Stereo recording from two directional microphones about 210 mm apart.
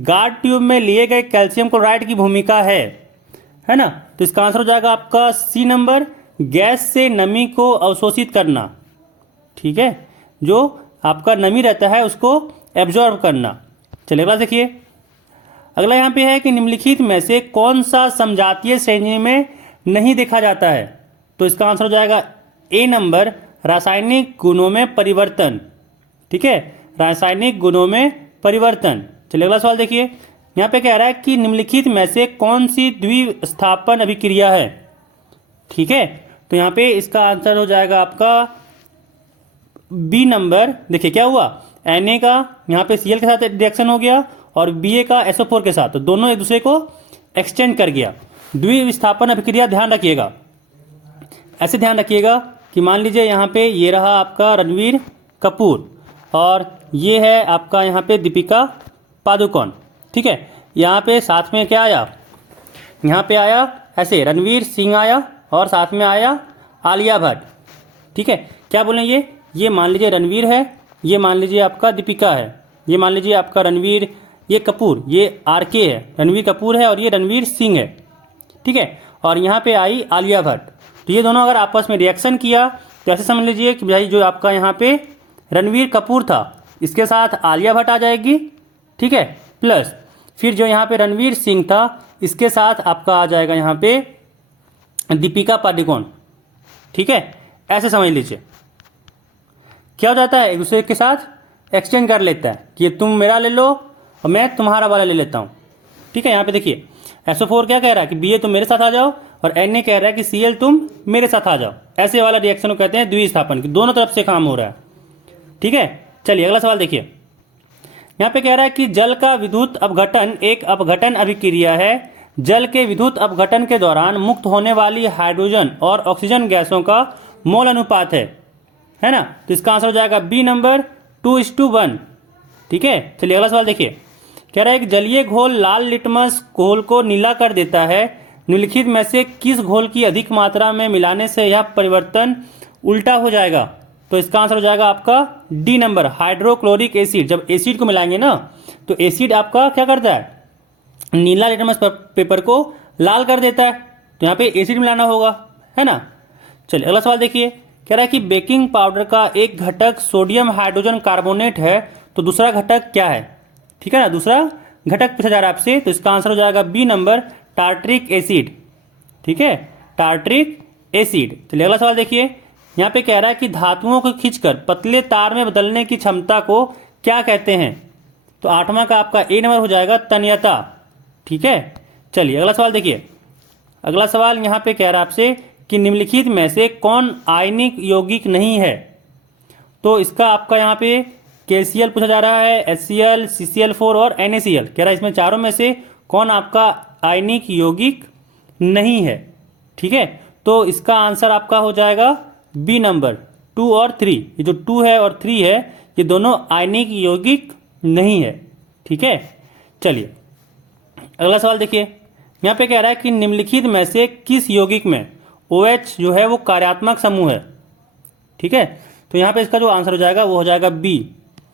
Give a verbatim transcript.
Guard tube में लिए गए कैल्शियम क्लोराइड की भूमिका है है ना। तो इसका आंसर हो जाएगा आपका सी नंबर, गैस से नमी को अवशोषित करना। ठीक है, जो आपका नमी रहता है उसको एब्जॉर्ब करना। चलिए बात देखिए, अगला यहाँ पे है कि निम्नलिखित में से कौन सा समजातीय श्रेणी में नहीं देखा जाता है। तो इसका आंसर हो जाएगा ए नंबर, रासायनिक गुणों में परिवर्तन। ठीक है, रासायनिक गुणों में परिवर्तन। चलिए अगला सवाल देखिए, यहाँ पे कह रहा है कि निम्नलिखित में से कौन सी द्विस्थापन अभिक्रिया है। ठीक है, तो यहाँ पे इसका आंसर हो जाएगा आपका बी नंबर। देखिए क्या हुआ, Na का यहाँ पे Cl के साथ रिएक्शन हो गया और Ba का एस ओ फोर के साथ, तो दोनों एक दूसरे को एक्सटेंड कर गया। द्विस्थापन अभिक्रिया ध्यान रखिएगा, ऐसे ध्यान रखिएगा कि मान लीजिए यहाँ पे ये रहा आपका रणवीर कपूर और ये है आपका यहाँ पे दीपिका पादुकोण। ठीक है, यहाँ पे साथ में क्या आया, यहाँ पे आया ऐसे रणवीर सिंह आया और साथ में आया आलिया भट्ट। ठीक है, क्या बोलें, ये ये मान लीजिए रणवीर है, ये मान लीजिए आपका दीपिका है, ये मान लीजिए आपका रणवीर, ये कपूर, ये आर के है, रणवीर कपूर है और ये रणवीर सिंह है। ठीक है, और यहाँ पे आई आलिया भट्ट। तो ये दोनों अगर आपस में रिएक्शन किया तो ऐसे समझ लीजिए कि भाई जो आपका यहाँ पे रणवीर कपूर था इसके साथ आलिया भट्ट आ जाएगी। ठीक है, प्लस फिर जो यहाँ पे रणवीर सिंह था इसके साथ आपका आ जाएगा यहाँ पे दीपिका पादुकोण। ठीक है, ऐसे समझ लीजिए। क्या हो जाता है, एक दूसरे के साथ एक्सचेंज कर लेता है कि तुम मेरा ले लो और मैं तुम्हारा वाला ले लेता हूँ। ठीक है, यहाँ पे देखिए एस ओ फोर क्या कह रहा है कि बी ए तुम मेरे साथ आ जाओ और Na कह रहा है कि Cl तुम मेरे साथ आ जाओ। ऐसे वाला रिएक्शन को कहते हैं द्विस्थापन, कि दोनों तरफ से काम हो रहा है। ठीक है, चलिए अगला सवाल देखिए, यहाँ पे कह रहा है कि जल का विद्युत अपघटन एक अपघटन अभिक्रिया है। जल के विद्युत अपघटन के दौरान मुक्त होने वाली हाइड्रोजन और ऑक्सीजन गैसों का मोल अनुपात है है ना। तो इसका आंसर हो जाएगा B number, two is to one. ठीक है, चलिए अगला सवाल देखिए, कह रहा है कि जलीय घोल लाल लिटमस घोल को नीला कर देता है। निम्नलिखित में से किस घोल की अधिक मात्रा में मिलाने से यह परिवर्तन उल्टा हो जाएगा। तो इसका आंसर हो जाएगा आपका डी नंबर, हाइड्रोक्लोरिक एसिड। जब एसिड को मिलाएंगे ना तो एसिड आपका क्या करता है, नीला लिटमस पेपर को लाल कर देता है। तो यहाँ पे एसिड मिलाना होगा, है ना। चलिए अगला सवाल देखिए, कह रहा है कि बेकिंग पाउडर का एक घटक सोडियम हाइड्रोजन कार्बोनेट है तो दूसरा घटक क्या है। ठीक है ना, दूसरा घटक पूछा जा रहा है आपसे। तो इसका आंसर हो जाएगा बी नंबर, टार्ट्रिक एसिड। ठीक है, टार्ट्रिक एसिड। चलिए अगला सवाल देखिए, यहाँ पे कह रहा है कि धातुओं को खींचकर पतले तार में बदलने की क्षमता को क्या कहते हैं। तो आठवां का आपका ए नंबर हो जाएगा, तन्यता। ठीक है, चलिए अगला सवाल देखिए, अगला सवाल यहाँ पे कह रहा है आपसे कि निम्नलिखित में से कौन आयनिक यौगिक नहीं है। तो इसका आपका यहाँ पे के सी एल पूछा जा रहा है, एच सी एल, सी सी एल फोर और एन ए सी एल। कह रहा है इसमें चारों में से कौन आपका आयनिक यौगिक नहीं है। ठीक है, तो इसका आंसर आपका हो जाएगा बी नंबर, टू और थ्री। ये जो टू है और थ्री है ये दोनों आयनिक यौगिक नहीं है। ठीक है, चलिए अगला सवाल देखिए, यहाँ पे कह रहा है कि निम्नलिखित में से किस यौगिक में OH जो है वो कार्यात्मक समूह है। ठीक है, तो यहाँ पे इसका जो आंसर हो जाएगा वो हो जाएगा बी,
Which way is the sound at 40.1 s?
35° right (ahead or behind).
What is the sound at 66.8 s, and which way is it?
Speech, 20° right (ahead or behind).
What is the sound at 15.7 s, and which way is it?
Speech, 35° right (ahead or behind).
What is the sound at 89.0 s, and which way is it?
Speech, 25° right (ahead or behind).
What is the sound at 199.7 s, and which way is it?
A man's voice, 30° right (ahead or behind).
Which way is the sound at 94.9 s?
25° right (ahead or behind).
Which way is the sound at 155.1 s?
30° right (ahead or behind).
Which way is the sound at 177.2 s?
35° right (ahead or behind).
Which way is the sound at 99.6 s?
25° right (ahead or behind).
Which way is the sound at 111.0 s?
30° right (ahead or behind).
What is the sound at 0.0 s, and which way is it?
Speech, 35° right (ahead or behind).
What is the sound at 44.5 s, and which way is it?
Speech, 35° right (ahead or behind).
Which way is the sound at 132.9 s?
30° right (ahead or behind).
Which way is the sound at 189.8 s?
35° right (ahead or behind).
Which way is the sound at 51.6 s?
30° right (ahead or behind).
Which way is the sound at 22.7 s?
35° right (ahead or behind).